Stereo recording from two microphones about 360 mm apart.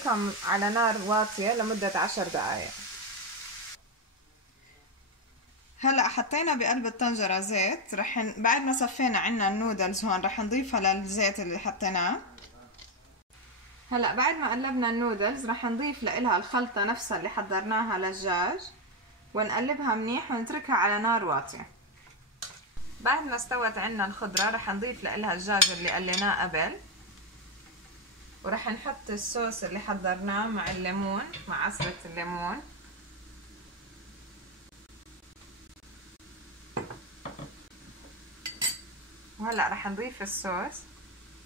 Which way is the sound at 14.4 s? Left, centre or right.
Centre.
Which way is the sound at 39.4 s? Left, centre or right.
Centre.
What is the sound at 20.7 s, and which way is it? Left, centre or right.
Speech, centre.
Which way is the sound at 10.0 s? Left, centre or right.
Centre.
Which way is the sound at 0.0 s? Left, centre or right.
Centre.